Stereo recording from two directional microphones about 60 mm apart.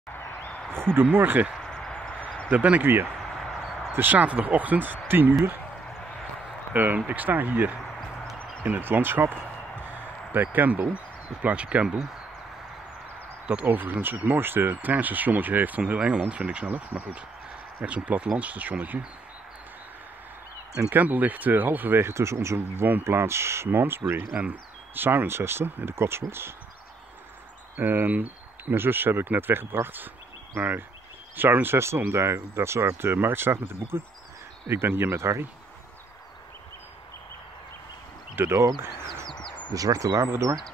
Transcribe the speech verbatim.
Goedemorgen, daar ben ik weer. Het is zaterdagochtend, tien uur. Uh, ik sta hier in het landschap bij Campbell, het plaatsje Campbell. Dat overigens het mooiste treinstationnetje heeft van heel Engeland, vind ik zelf. Maar goed, echt zo'n plattelandsstationnetje. En Campbell ligt uh, halverwege tussen onze woonplaats Malmesbury en Cirencester in de Cotswolds. En mijn zus heb ik net weggebracht naar Cirencester, omdat dat ze op de markt staat met de boeken. Ik ben hier met Harry. De dog, de zwarte Labrador.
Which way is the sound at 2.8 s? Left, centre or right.
Right.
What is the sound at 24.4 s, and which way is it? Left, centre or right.
Speech, right.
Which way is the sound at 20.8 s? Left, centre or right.
Right.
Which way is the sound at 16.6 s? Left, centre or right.
Right.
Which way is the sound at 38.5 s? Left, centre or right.
Right.